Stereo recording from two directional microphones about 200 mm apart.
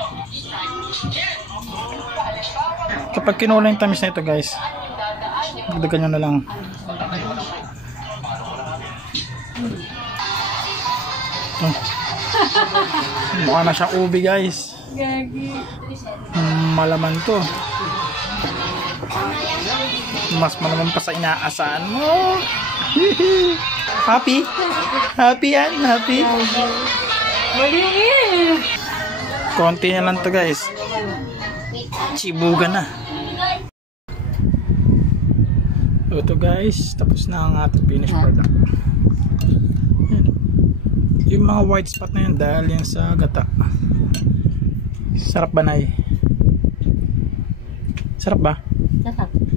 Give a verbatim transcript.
Kapag kinula yung tamis na ito guys, dagdagan nyo na lang. Oh. Mukha na siyang ubi guys. Malaman to. Mas malaman pa sa inaasahan mo. Happy? Happy yan? Happy? Konti na lang to guys. Chibugan na. Ito guys, tapos na ang ating finished product. Yan. Yung mga white spot na yan dahil yan sa gata. Sarap ba, Nay? Sarap ba? Sarap.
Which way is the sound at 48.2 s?
25° right (ahead or behind).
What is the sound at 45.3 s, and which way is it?
Speech, 20° right (ahead or behind).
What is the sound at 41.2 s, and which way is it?
Speech, 30° right (ahead or behind).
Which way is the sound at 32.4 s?
5° left (ahead or behind).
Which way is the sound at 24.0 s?
Centre (ahead or behind).